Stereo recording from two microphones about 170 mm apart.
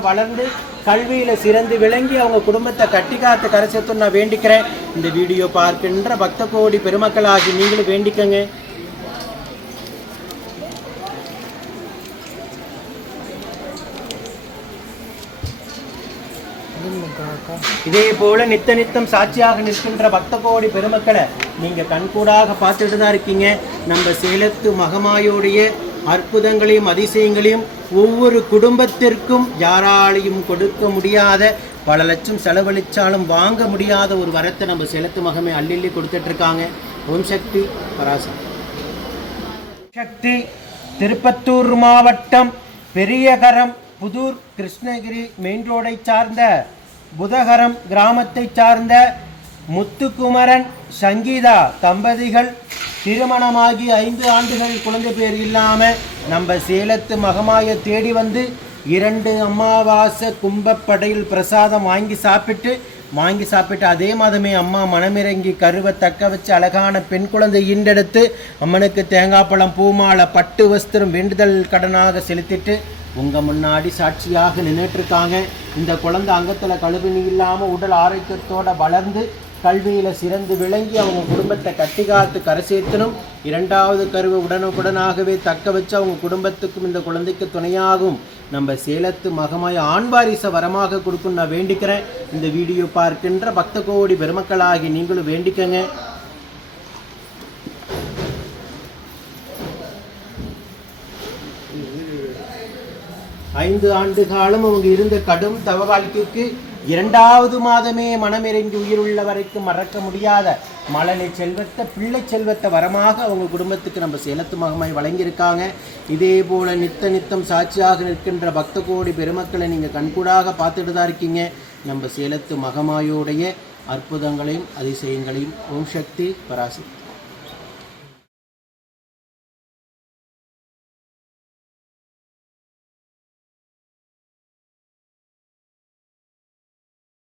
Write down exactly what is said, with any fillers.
வளர்ந்து கல்வியில் சிறந்து விளங்கி அவங்க குடும்பத்தை கட்டி காத்து கரைச்சத்து நான் வேண்டிக்கிறேன். இந்த வீடியோ பார்க்கின்ற பக்த கோடி பெருமக்களாகி நீங்களும் வேண்டிக்கங்க. இதே போல நித்த நித்தம் சாட்சியாக நிற்கின்ற பக்த கோடி பெருமக்களை நீங்க கண்கூடாக பார்த்துட்டு தான் இருக்கீங்க. நம்ம சேலத்து மகமாயோடைய அற்புதங்களையும் அதிசயங்களையும் ஒவ்வொரு குடும்பத்திற்கும் யாராலையும் கொடுக்க முடியாத, பல லட்சம் செலவழிச்சாலும் வாங்க முடியாத ஒரு வரத்தை நம்ம சேலத்து மகமே அள்ளி அள்ளி கொடுத்துட்டு இருக்காங்க. ஓம் சக்தி பராசக்தி. சக்தி திருப்பத்தூர் மாவட்டம் பெரியகரம் புதூர் கிருஷ்ணகிரி மெயின் ரோடை சார்ந்த புதகரம் கிராமத்தை சார்ந்த முத்துக்குமரன் சங்கீதா தம்பதிகள் திருமணமாகி ஐந்து ஆண்டுகள் குழந்தை பேர் இல்லாமல் நம்ம சேலத்து மகமாயை தேடி வந்து இரண்டு அமாவாசை கும்பப்படையில் பிரசாதம் வாங்கி சாப்பிட்டு வாங்கி சாப்பிட்டு அதே மாதமே அம்மா மனமிறங்கி கருவை தக்க வச்சு அழகான பெண் குழந்தை ஈண்டெடுத்து அம்மனுக்கு தேங்காய் பழம் பூமாலை பட்டு வஸ்திரம் வேண்டுதல் கடனாக செலுத்திட்டு உங்கள் முன்னாடி சாட்சியாக நின்றுட்டுருக்காங்க. இந்த குழந்தை அங்கத்தில் கழுவினி இல்லாமல் உடல் ஆரோக்கியத்தோடு வளர்ந்து கல்வியில் சிறந்து விளங்கி அவங்க குடும்பத்தை கட்டி காத்து கரை சேர்த்தனும். இரண்டாவது கருவை உடனுக்குடனாகவே தக்க வச்சு அவங்க குடும்பத்துக்கும் இந்த குழந்தைக்கு துணையாகும் நம்ம சேலத்து மகமாய ஆண்வாரிச வரமாக கொடுக்கும் நான் வேண்டிக்கிறேன். இந்த வீடியோ பார்க்கின்ற பக்த கோடி பெருமக்களாகி நீங்களும் வேண்டிக்கங்க. ஐந்து ஆண்டு காலம் அவங்க இருந்த கடும் தவ வாழ்க்கைக்கு இரண்டாவது மாதமே மனமிறங்கி உயிருள்ள வரைக்கும் மறக்க முடியாத மழலை செல்வத்தை பிள்ளை செல்வத்தை வரமாக அவங்க குடும்பத்துக்கு நம்ம சேலத்து மகமாய் வழங்கியிருக்காங்க. இதே போல் நித்த நித்தம் சாட்சியாக நிற்கின்ற பக்த கோடி பெருமக்களை நீங்கள் கண்கூடாக பார்த்துட்டு தான் இருக்கீங்க. நம்ம சேலத்து மகமாயோடைய அற்புதங்களையும் அதிசயங்களையும். ஓம் சக்தி பராசக்தி.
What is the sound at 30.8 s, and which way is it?
Speech, 45° left (ahead or behind).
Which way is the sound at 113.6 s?
30° left (ahead or behind).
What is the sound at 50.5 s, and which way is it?
Speech, 60° left (ahead or behind).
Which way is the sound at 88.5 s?
10° left (ahead or behind).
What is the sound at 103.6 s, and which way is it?
Speech, 25° left (ahead or behind).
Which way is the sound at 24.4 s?
35° left (ahead or behind).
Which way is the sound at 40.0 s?
90° left.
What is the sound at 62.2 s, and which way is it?
Speech, 75° left (ahead or behind).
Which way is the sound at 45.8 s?
65° left (ahead or behind).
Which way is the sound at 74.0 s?
35° left (ahead or behind).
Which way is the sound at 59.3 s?
40° left (ahead or behind).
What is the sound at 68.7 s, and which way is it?
A man's voice, 75° left (ahead or behind).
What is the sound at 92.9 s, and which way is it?
Speech, 20° left (ahead or behind).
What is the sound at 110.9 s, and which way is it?
Speech, 40° left (ahead or behind).